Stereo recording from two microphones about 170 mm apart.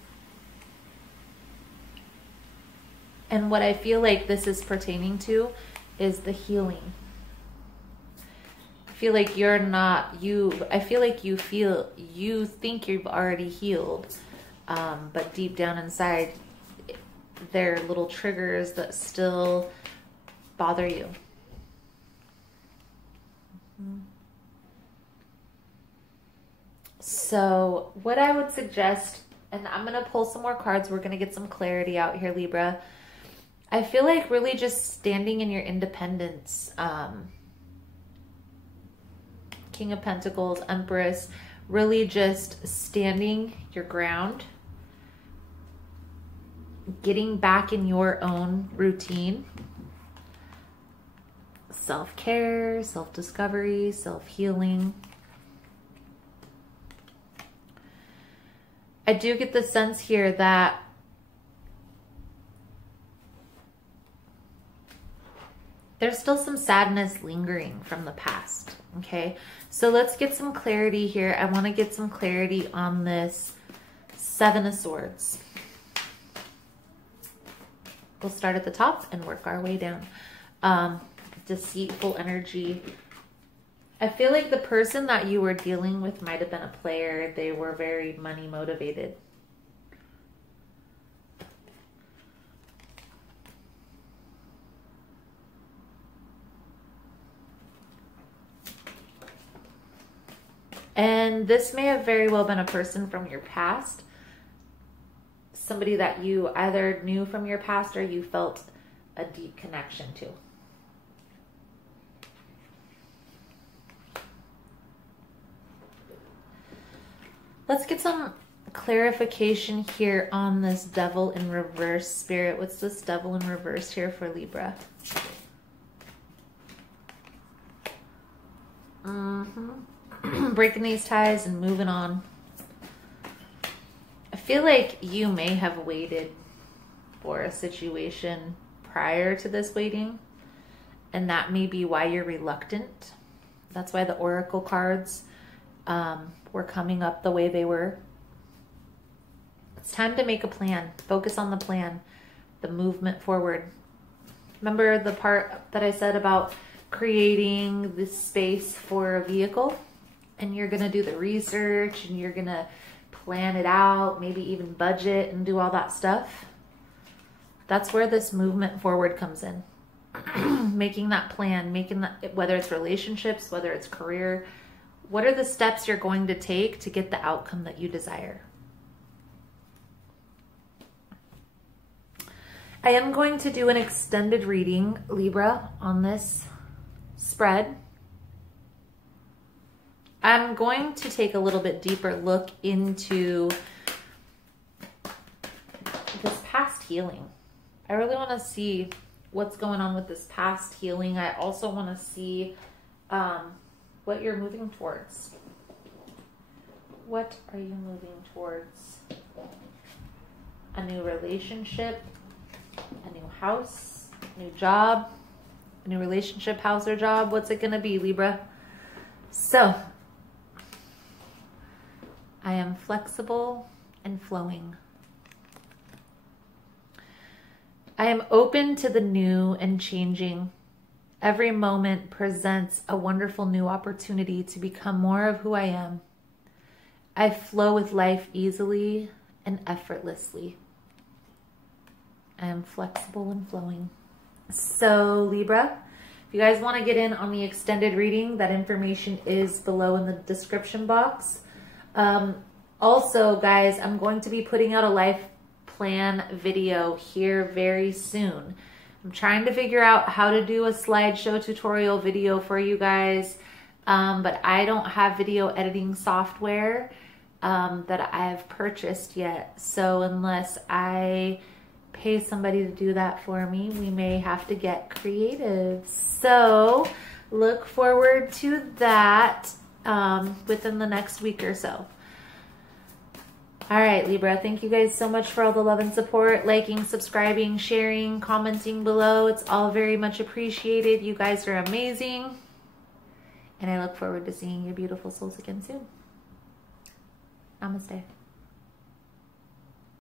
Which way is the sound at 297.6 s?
5° right (ahead or behind).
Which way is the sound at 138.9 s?
Centre (ahead or behind).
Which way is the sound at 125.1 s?
15° left (ahead or behind).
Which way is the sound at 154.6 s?
Centre (ahead or behind).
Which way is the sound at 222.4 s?
Centre (ahead or behind).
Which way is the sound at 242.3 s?
Centre (ahead or behind).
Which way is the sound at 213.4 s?
10° left (ahead or behind).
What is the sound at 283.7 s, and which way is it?
A woman's voice, 5° right (ahead or behind).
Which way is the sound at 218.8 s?
15° right (ahead or behind).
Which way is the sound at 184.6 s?
10° right (ahead or behind).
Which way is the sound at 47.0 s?
10° left (ahead or behind).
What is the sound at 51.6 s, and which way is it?
Speech, 10° right (ahead or behind).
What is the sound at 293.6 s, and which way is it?
A woman's voice, centre (ahead or behind).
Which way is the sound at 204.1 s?
15° left (ahead or behind).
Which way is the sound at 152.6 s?
Centre (ahead or behind).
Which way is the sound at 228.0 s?
5° right (ahead or behind).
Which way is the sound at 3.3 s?
Centre (ahead or behind).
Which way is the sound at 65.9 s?
Centre (ahead or behind).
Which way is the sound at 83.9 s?
10° left (ahead or behind).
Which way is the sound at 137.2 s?
5° left (ahead or behind).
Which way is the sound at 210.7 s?
10° left (ahead or behind).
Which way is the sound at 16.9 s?
Centre (ahead or behind).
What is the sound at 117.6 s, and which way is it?
A woman's voice, centre (ahead or behind).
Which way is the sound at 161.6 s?
Centre (ahead or behind).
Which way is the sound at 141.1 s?
Centre (ahead or behind).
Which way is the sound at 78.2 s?
5° left (ahead or behind).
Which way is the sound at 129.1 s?
5° left (ahead or behind).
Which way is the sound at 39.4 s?
Centre (ahead or behind).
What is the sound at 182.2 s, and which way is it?
A woman's voice, 10° right (ahead or behind).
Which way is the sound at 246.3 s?
Centre (ahead or behind).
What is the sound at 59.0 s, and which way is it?
Speech, 5° right (ahead or behind).